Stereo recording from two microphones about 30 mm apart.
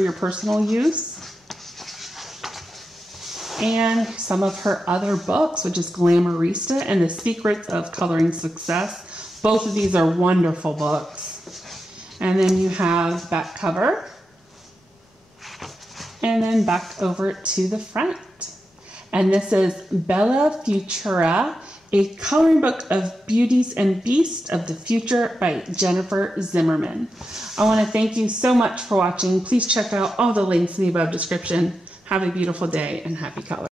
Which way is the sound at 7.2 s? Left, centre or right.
Right.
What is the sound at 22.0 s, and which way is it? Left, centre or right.
A woman's voice, right.